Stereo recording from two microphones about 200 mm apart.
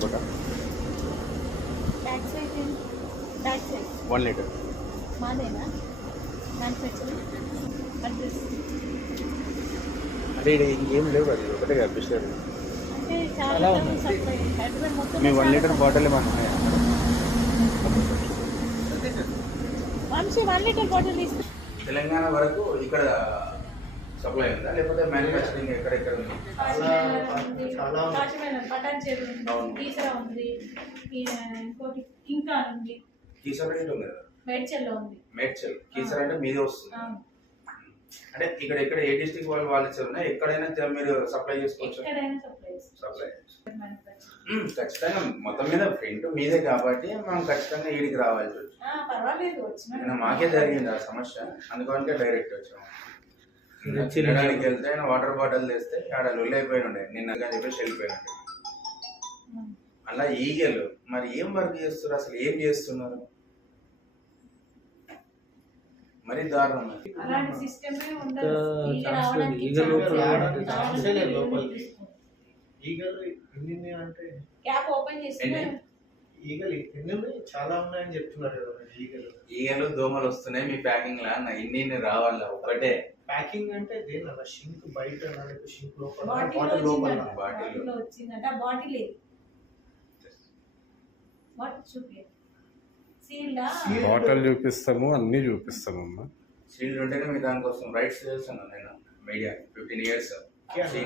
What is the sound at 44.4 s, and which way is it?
A man's voice, centre (ahead or behind).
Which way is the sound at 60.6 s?
Centre (ahead or behind).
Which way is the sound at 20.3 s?
15° left (ahead or behind).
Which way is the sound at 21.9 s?
Centre (ahead or behind).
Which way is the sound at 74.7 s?
Centre (ahead or behind).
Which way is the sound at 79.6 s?
Centre (ahead or behind).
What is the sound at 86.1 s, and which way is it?
A man's voice, centre (ahead or behind).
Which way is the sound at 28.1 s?
Centre (ahead or behind).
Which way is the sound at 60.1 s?
Centre (ahead or behind).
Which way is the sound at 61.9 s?
15° right (ahead or behind).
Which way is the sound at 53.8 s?
Centre (ahead or behind).